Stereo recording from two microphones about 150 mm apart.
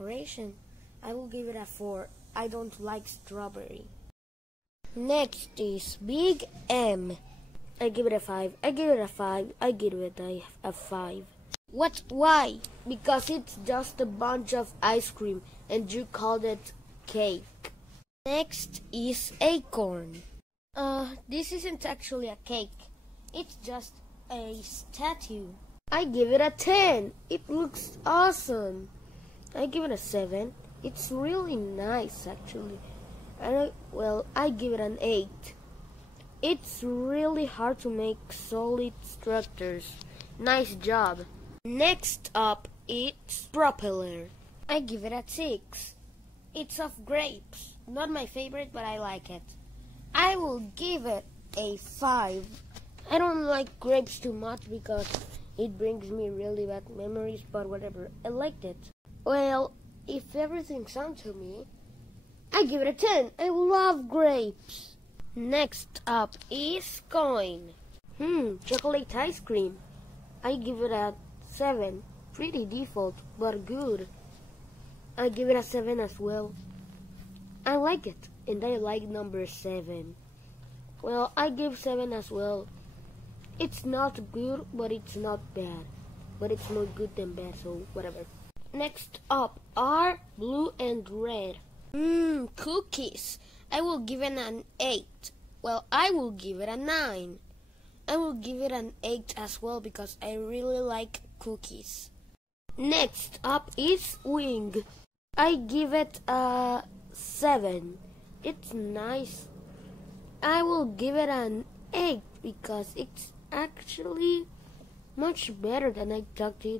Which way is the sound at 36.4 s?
5° left (ahead or behind).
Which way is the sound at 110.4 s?
20° left (ahead or behind).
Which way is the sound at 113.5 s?
15° left (ahead or behind).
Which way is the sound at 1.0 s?
15° right (ahead or behind).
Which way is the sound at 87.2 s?
15° left (ahead or behind).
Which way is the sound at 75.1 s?
15° left (ahead or behind).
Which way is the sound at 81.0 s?
10° left (ahead or behind).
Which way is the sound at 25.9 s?
20° left (ahead or behind).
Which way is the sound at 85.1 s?
15° left (ahead or behind).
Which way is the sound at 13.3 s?
15° left (ahead or behind).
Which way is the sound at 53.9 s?
10° left (ahead or behind).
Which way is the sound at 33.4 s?
15° left (ahead or behind).